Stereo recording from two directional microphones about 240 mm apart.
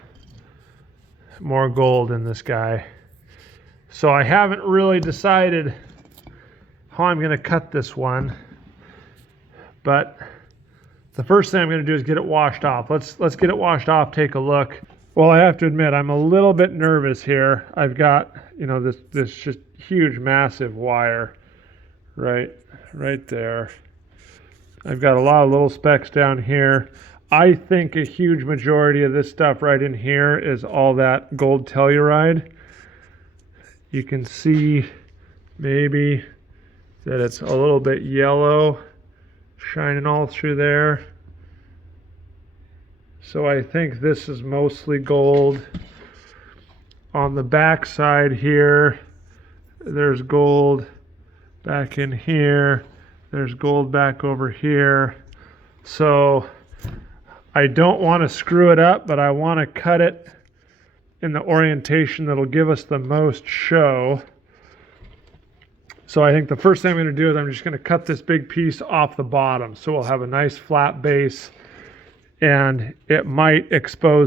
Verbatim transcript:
more gold in this guy. So I haven't really decided how I'm going to cut this one, but the first thing I'm going to do is get it washed off. Let's let's get it washed off, take a look. Well, I have to admit, I'm a little bit nervous here. I've got, you know, this this just huge, massive wire right right there. I've got a lot of little specks down here. I think a huge majority of this stuff right in here is all that gold telluride. You can see maybe that it's a little bit yellow, shining all through there. So I think this is mostly gold. On the back side here, there's gold back in here. There's gold back over here. So I don't want to screw it up, but I want to cut it in the orientation that'll give us the most show. So I think the first thing I'm going to do is I'm just going to cut this big piece off the bottom, so we'll have a nice flat base, and it might expose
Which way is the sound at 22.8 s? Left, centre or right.
Centre.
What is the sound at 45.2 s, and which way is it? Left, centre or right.
Speech, right.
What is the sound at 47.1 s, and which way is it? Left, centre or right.
Speech, centre.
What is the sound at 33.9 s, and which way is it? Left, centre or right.
Speech, centre.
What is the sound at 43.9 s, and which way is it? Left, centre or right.
Speech, centre.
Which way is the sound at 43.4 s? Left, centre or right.
Right.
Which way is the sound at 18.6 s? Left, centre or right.
Centre.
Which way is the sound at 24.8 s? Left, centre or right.
Centre.